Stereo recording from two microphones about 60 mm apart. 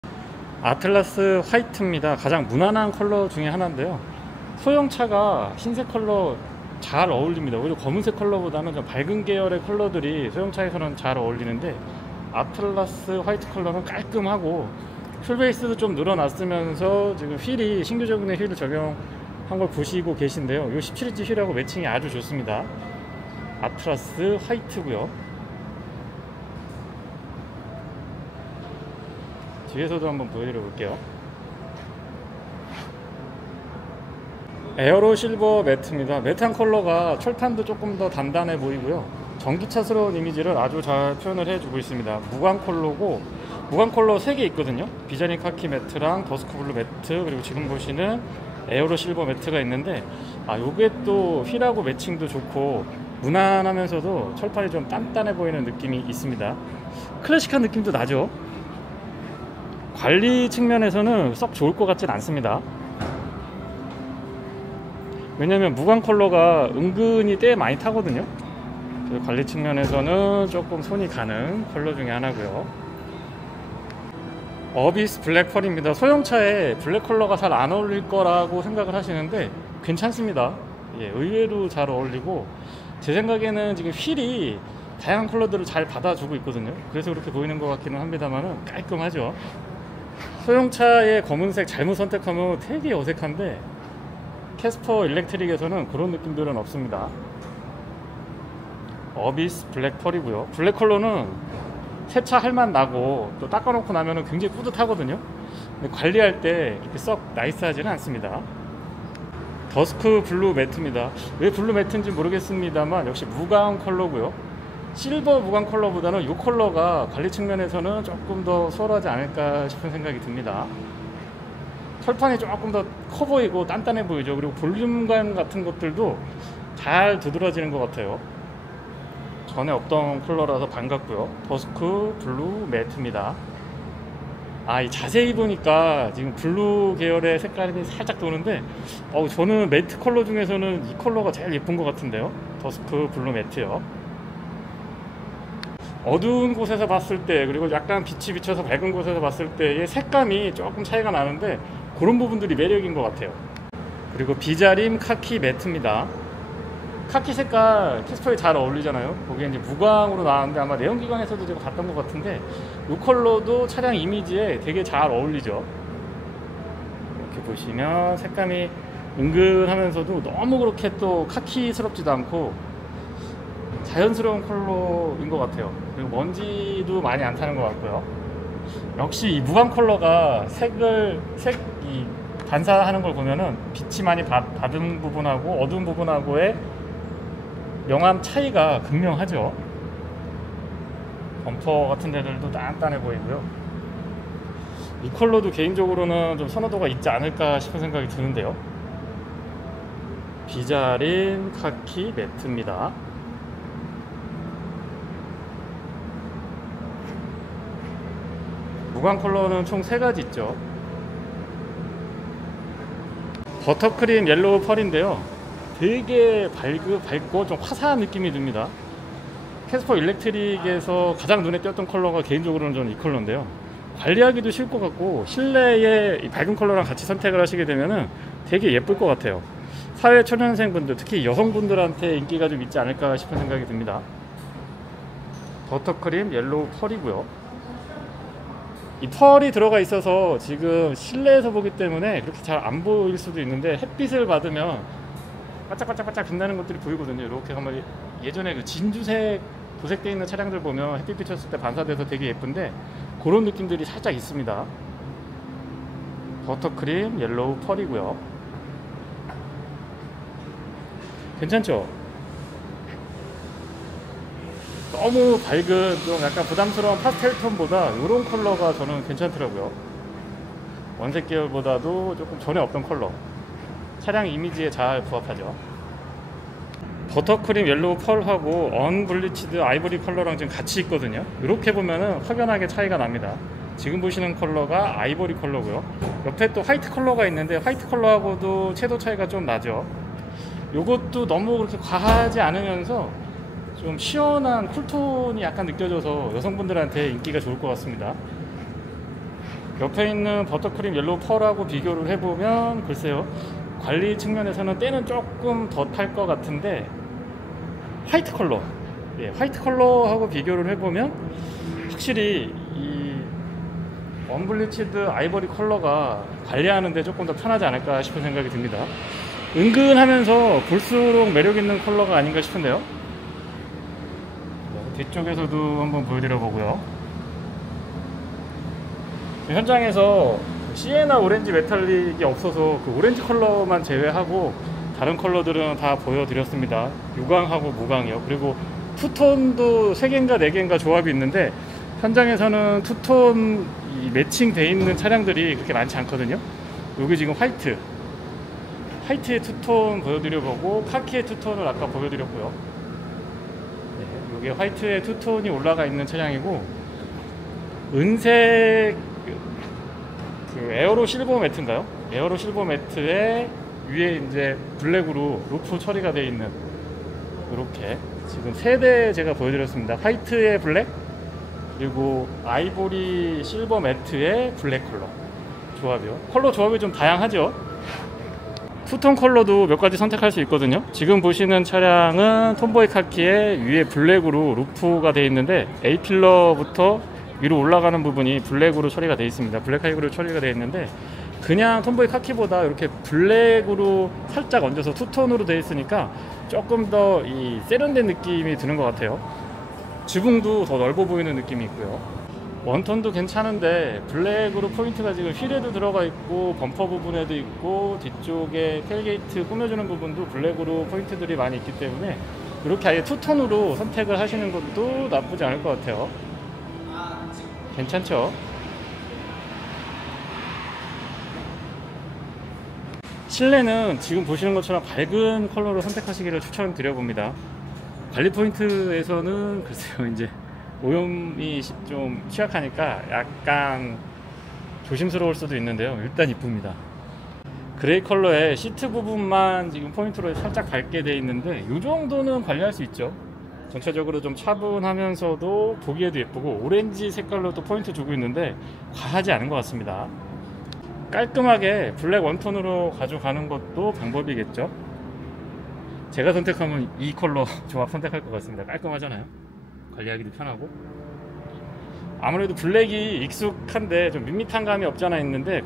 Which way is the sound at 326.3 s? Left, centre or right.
Right.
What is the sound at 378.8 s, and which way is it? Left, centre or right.
Speech, centre.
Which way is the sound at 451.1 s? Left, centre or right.
Centre.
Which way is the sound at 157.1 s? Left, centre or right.
Centre.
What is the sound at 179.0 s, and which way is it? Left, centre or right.
Speech, centre.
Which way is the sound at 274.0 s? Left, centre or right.
Centre.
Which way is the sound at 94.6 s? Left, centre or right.
Centre.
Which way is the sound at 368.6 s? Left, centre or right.
Centre.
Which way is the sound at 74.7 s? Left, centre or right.
Centre.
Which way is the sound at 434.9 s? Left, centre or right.
Centre.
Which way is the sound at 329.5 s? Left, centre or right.
Centre.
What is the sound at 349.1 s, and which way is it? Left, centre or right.
Speech, centre.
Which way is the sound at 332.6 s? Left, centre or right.
Right.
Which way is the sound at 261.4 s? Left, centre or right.
Centre.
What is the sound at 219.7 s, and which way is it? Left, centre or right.
Speech, centre.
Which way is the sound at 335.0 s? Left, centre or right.
Centre.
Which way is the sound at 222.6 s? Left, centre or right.
Right.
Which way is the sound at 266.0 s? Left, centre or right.
Right.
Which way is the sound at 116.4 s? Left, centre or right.
Centre.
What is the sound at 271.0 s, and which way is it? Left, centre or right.
Speech, centre.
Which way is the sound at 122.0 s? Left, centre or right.
Centre.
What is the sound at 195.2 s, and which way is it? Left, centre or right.
Speech, centre.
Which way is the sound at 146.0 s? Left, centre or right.
Centre.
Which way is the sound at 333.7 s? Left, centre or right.
Centre.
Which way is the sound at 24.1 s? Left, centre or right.
Centre.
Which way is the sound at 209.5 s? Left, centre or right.
Centre.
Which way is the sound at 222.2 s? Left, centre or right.
Centre.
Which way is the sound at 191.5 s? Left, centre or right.
Centre.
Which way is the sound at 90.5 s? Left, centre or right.
Centre.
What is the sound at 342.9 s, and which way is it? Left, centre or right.
Speech, centre.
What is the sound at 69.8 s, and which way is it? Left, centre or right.
Speech, centre.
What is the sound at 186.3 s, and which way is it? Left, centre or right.
Speech, centre.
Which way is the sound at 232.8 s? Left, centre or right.
Centre.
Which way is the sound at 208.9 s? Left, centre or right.
Centre.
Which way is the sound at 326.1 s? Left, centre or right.
Right.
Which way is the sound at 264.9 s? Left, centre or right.
Right.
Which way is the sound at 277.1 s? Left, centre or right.
Centre.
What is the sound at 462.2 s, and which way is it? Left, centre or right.
Speech, centre.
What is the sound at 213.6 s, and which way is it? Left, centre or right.
Speech, centre.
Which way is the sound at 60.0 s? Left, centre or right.
Centre.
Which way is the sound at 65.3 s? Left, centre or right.
Centre.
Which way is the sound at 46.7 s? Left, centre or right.
Centre.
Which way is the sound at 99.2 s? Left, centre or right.
Centre.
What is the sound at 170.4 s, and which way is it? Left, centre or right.
Speech, centre.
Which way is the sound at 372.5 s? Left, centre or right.
Centre.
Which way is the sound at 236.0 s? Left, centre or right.
Centre.